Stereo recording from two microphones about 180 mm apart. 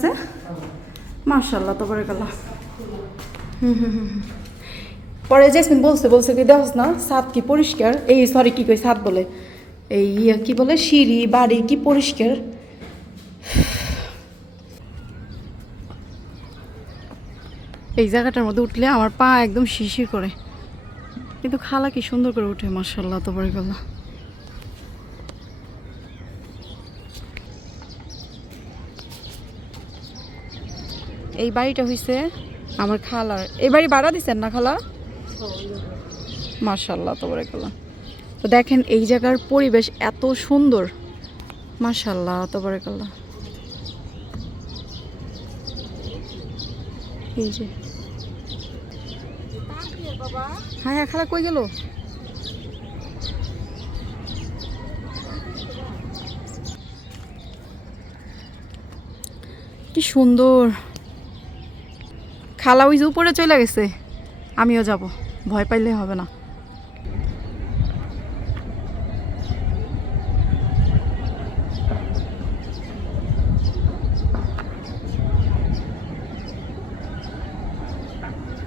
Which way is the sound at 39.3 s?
Centre (ahead or behind).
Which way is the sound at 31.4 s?
5° right (ahead or behind).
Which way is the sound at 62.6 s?
Centre (ahead or behind).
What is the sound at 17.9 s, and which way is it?
A woman's voice, centre (ahead or behind).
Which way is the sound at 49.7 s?
15° right (ahead or behind).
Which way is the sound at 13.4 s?
5° right (ahead or behind).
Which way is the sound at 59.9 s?
5° left (ahead or behind).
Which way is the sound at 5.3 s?
Centre (ahead or behind).